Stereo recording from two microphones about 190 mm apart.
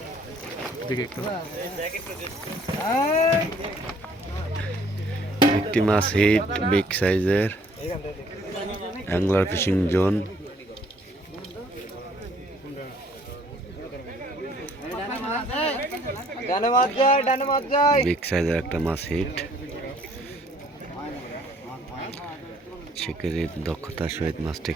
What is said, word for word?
একটি মাছ hit big সাইজের angler fishing zone. Big সাইজের একটা মাছ হিট, শিকারীর দক্ষতার সহিত মাছটি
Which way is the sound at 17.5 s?
25° left (ahead or behind).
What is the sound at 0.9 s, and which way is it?
Speech, 20° left (ahead or behind).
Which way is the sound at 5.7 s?
5° left (ahead or behind).